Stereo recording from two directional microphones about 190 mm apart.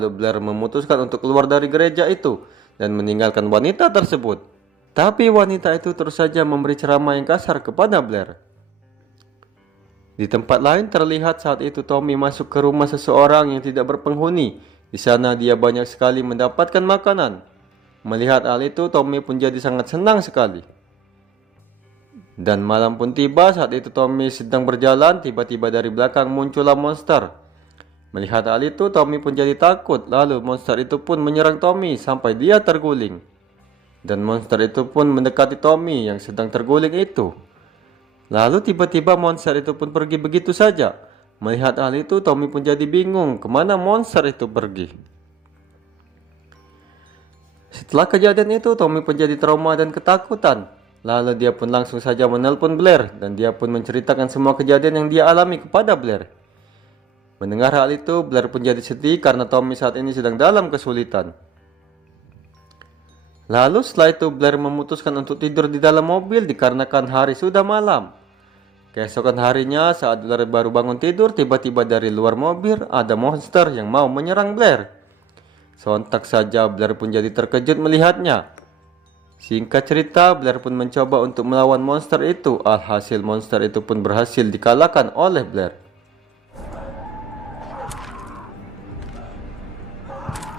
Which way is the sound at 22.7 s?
30° right (ahead or behind).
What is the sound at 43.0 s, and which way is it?
Speech, 15° right (ahead or behind).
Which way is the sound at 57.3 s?
25° right (ahead or behind).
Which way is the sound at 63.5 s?
25° right (ahead or behind).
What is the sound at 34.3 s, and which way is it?
Speech, 25° right (ahead or behind).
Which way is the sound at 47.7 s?
25° right (ahead or behind).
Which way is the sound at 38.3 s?
30° right (ahead or behind).